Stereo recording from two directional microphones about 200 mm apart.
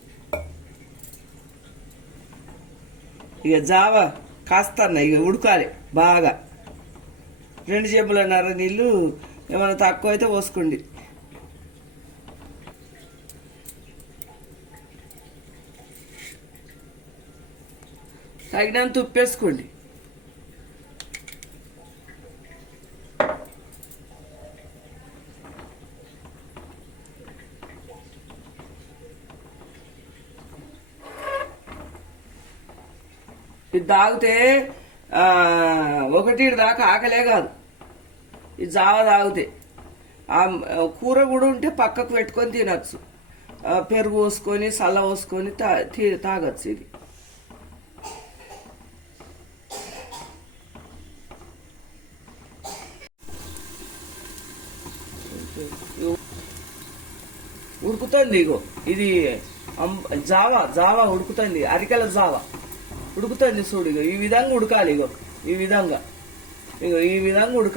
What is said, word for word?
ఇక జావ కాస్తాను, ఇక ఉడకాలి బాగా. రెండు చెంబులన్నర నీళ్ళు, ఏమైనా తక్కువ అయితే పోసుకోండి. తగినంత ఉప్పు వేసుకోండి. ఇది తాగితే ఒకటి దాకా ఆకలే కాదు, ఇది జావ తాగితే. ఆ కూర కూడా ఉంటే పక్కకు పెట్టుకొని తినచ్చు, పెరుగు పోసుకొని సల్ల పోసుకొని తా తాగచ్చు. ఇది ఉడుకుతుంది. ఇగో ఇది జావ జావ ఉడుకుతుంది, అరికెల జావ ఉడుకుతుంది చూడు. ఇగో ఈ విధంగా ఉడకాలి, ఇగో ఈ విధంగా, ఇగో ఈ విధంగా ఉడకాలి.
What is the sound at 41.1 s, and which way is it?
Speech, 50° right (ahead or behind).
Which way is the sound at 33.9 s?
45° right (ahead or behind).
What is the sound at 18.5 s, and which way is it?
Speech, 55° right (ahead or behind).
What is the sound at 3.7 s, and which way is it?
Speech, 55° right (ahead or behind).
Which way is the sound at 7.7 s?
50° right (ahead or behind).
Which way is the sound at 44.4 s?
50° right (ahead or behind).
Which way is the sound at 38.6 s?
45° right (ahead or behind).